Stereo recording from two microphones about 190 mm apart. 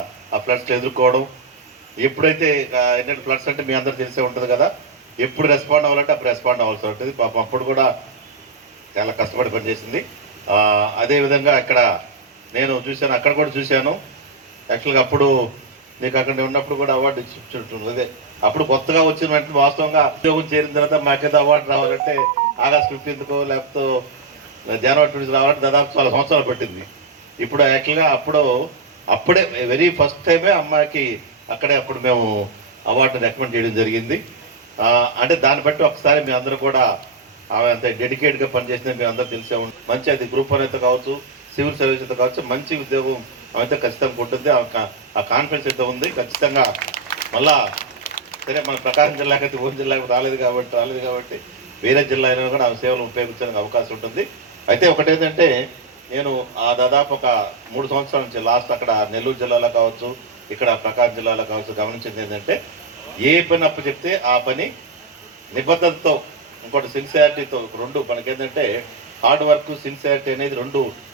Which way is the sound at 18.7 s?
35° right (ahead or behind).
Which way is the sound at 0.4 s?
35° right (ahead or behind).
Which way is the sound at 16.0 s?
40° right (ahead or behind).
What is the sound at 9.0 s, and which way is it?
Speech, 40° right (ahead or behind).